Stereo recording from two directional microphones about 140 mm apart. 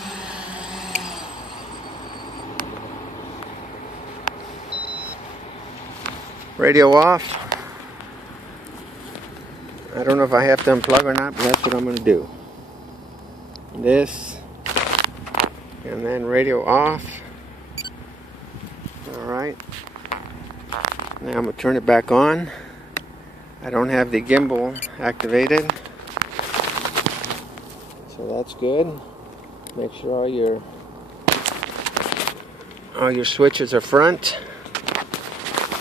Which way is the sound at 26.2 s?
25° right (ahead or behind).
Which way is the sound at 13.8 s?
5° right (ahead or behind).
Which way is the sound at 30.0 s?
45° left (ahead or behind).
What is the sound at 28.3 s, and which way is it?
Speech, 35° left (ahead or behind).